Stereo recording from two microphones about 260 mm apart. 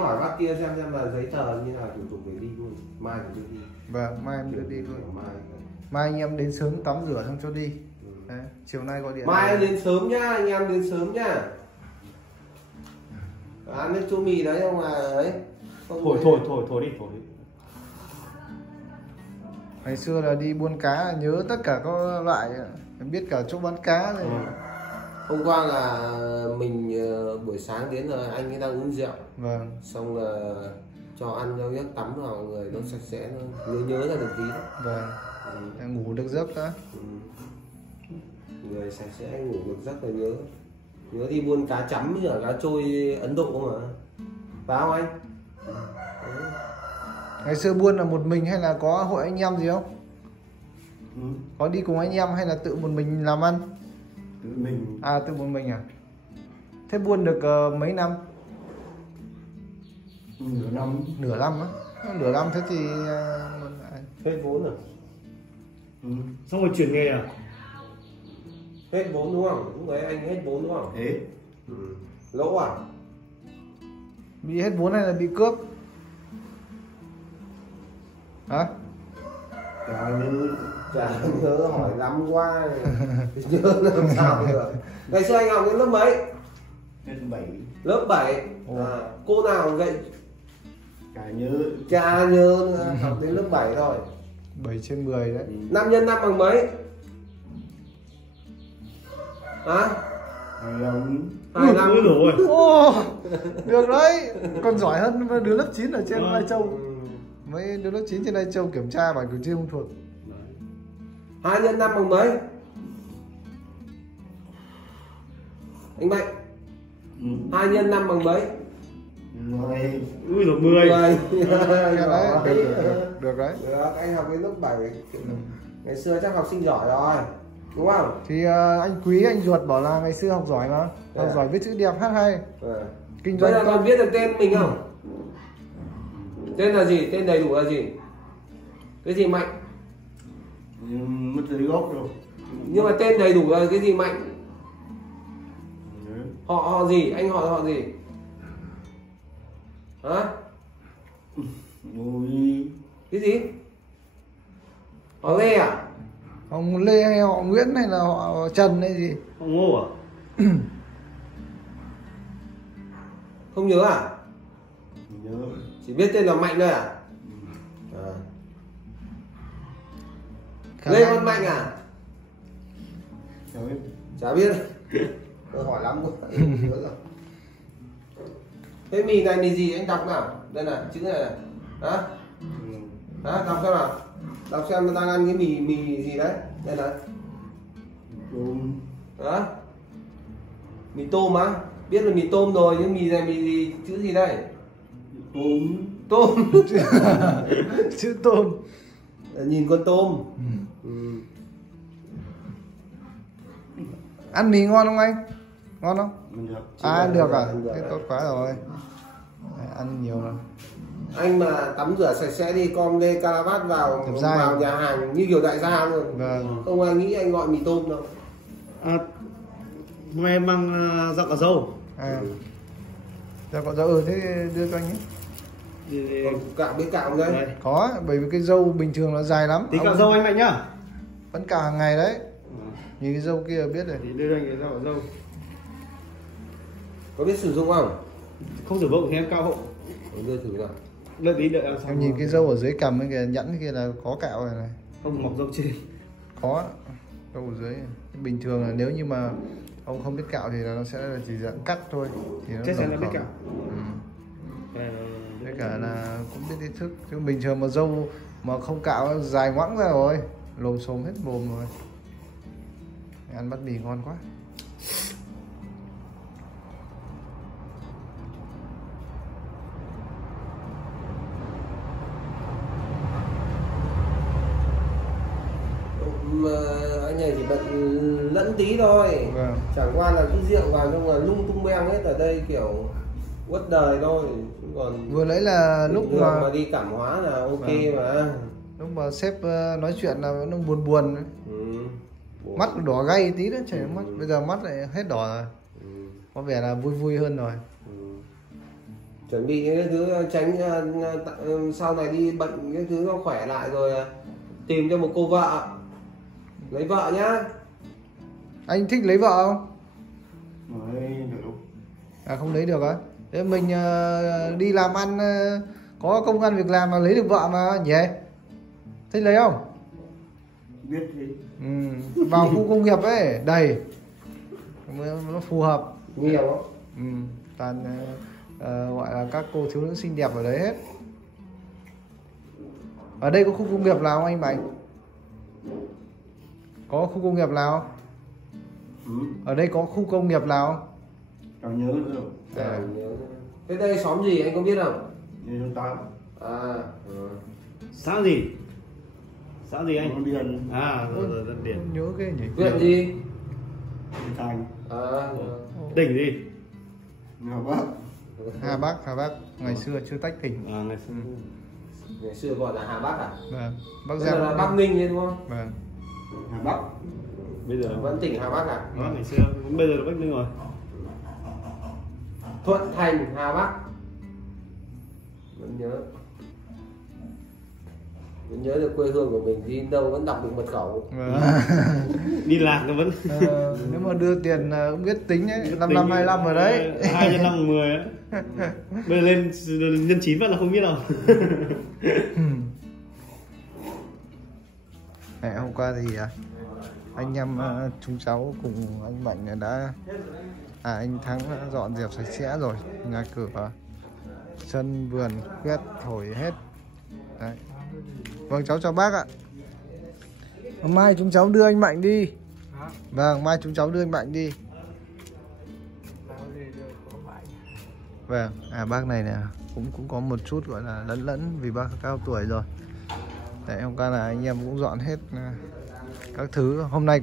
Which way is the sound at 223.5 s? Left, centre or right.
Centre.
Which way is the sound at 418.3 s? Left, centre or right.
Centre.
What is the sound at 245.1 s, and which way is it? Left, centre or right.
Speech, left.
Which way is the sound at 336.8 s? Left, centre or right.
Centre.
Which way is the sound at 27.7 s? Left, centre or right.
Centre.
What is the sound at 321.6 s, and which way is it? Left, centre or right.
A man's voice, centre.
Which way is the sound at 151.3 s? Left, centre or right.
Centre.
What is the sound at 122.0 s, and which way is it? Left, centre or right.
A man's voice, centre.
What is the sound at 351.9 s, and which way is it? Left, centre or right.
Speech, centre.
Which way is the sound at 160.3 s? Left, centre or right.
Centre.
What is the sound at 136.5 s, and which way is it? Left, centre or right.
A man's voice, centre.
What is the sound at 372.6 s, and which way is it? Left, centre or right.
Speech, centre.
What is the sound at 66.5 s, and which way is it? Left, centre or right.
A man's voice, left.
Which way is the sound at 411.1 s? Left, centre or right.
Centre.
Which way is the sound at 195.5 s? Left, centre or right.
Centre.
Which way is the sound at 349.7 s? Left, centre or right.
Centre.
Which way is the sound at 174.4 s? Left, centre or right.
Centre.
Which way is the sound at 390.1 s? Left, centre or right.
Left.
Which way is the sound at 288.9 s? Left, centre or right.
Centre.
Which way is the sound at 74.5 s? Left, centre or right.
Centre.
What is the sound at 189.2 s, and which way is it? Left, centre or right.
Speech, centre.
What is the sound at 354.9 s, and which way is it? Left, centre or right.
Mantra, centre.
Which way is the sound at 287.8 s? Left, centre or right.
Right.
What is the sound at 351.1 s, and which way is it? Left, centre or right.
A man's voice, left.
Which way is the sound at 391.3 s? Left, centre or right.
Left.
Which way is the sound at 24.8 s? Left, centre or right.
Centre.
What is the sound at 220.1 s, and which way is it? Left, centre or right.
A man's voice, left.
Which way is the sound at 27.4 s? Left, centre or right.
Right.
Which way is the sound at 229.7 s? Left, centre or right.
Left.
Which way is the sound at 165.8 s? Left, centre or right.
Centre.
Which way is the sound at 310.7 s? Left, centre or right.
Centre.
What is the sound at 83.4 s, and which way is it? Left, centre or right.
A man's voice, right.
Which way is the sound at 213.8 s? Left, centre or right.
Centre.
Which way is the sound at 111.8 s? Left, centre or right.
Centre.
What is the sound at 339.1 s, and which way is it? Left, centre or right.
Speech, centre.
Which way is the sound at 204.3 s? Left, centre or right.
Centre.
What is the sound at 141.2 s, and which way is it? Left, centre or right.
A man's voice, centre.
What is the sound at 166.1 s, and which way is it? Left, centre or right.
Mantra, centre.